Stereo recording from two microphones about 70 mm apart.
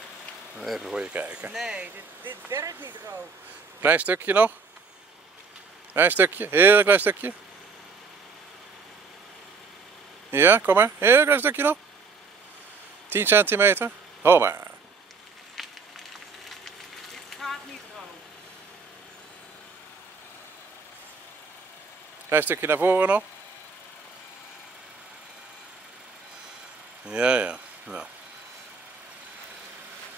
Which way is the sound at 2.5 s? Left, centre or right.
Right.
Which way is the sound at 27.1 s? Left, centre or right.
Centre.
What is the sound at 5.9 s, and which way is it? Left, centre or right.
Speech, right.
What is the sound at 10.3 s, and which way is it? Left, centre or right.
Speech, right.